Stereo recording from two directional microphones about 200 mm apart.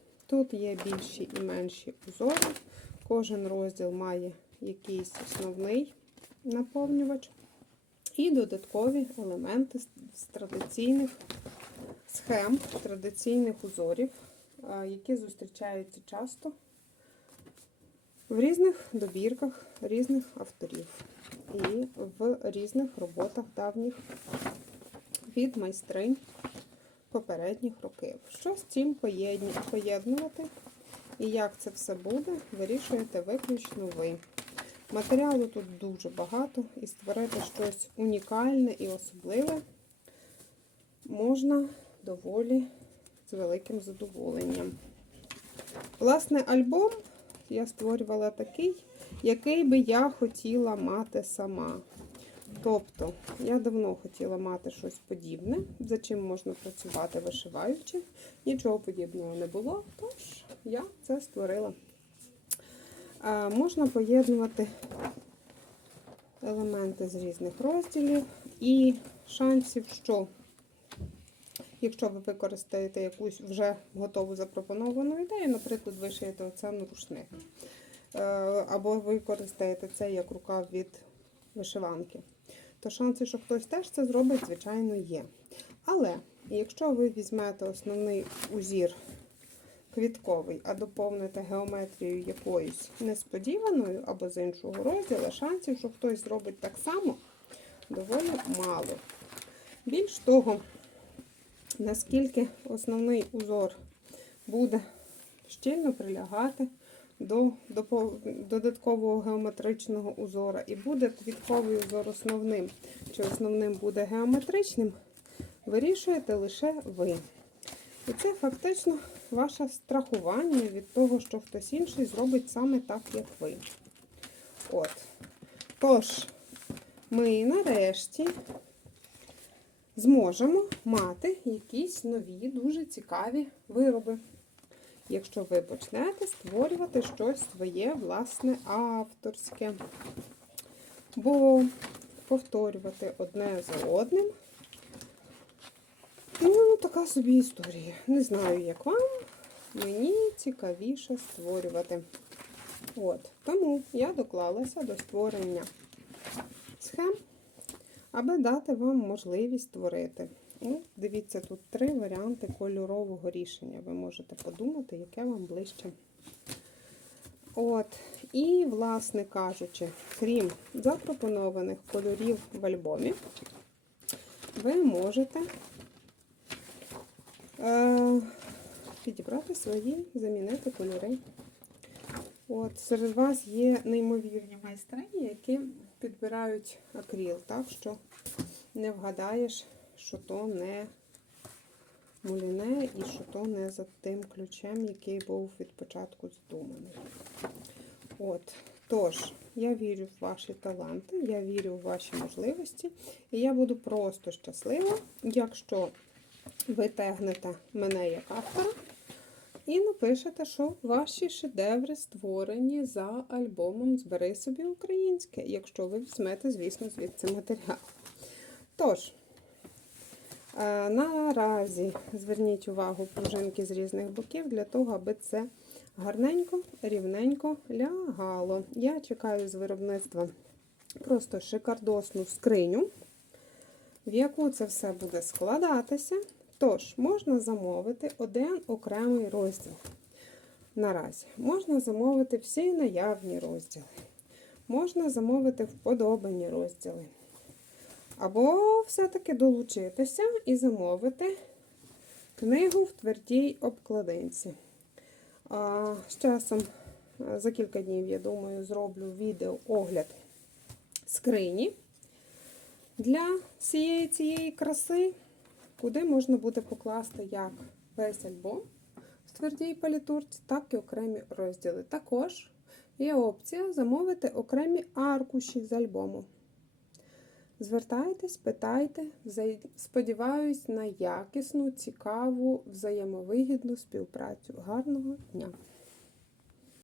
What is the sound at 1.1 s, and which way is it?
Speech, 30° left (ahead or behind).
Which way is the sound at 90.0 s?
35° left (ahead or behind).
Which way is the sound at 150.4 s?
30° left (ahead or behind).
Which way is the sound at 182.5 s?
35° left (ahead or behind).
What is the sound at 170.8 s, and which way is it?
Speech, 30° left (ahead or behind).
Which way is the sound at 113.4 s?
30° left (ahead or behind).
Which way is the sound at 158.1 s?
30° left (ahead or behind).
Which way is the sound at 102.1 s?
30° left (ahead or behind).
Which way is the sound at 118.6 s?
30° left (ahead or behind).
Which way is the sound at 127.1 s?
35° left (ahead or behind).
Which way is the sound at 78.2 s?
30° left (ahead or behind).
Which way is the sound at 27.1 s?
30° left (ahead or behind).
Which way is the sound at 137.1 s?
30° left (ahead or behind).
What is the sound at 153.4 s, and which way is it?
Speech, 30° left (ahead or behind).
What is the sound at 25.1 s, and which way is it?
Speech, 35° left (ahead or behind).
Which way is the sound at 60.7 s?
30° left (ahead or behind).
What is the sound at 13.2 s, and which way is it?
Speech, 30° left (ahead or behind).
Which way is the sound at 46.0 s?
30° left (ahead or behind).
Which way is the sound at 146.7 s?
35° left (ahead or behind).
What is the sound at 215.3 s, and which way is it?
Speech, 30° left (ahead or behind).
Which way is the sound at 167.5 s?
30° left (ahead or behind).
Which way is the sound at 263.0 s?
30° left (ahead or behind).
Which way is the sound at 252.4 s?
30° left (ahead or behind).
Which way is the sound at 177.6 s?
30° left (ahead or behind).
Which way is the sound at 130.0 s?
30° left (ahead or behind).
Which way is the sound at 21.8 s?
30° left (ahead or behind).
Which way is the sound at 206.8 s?
30° left (ahead or behind).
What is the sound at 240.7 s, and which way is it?
Speech, 25° left (ahead or behind).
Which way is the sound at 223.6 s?
25° left (ahead or behind).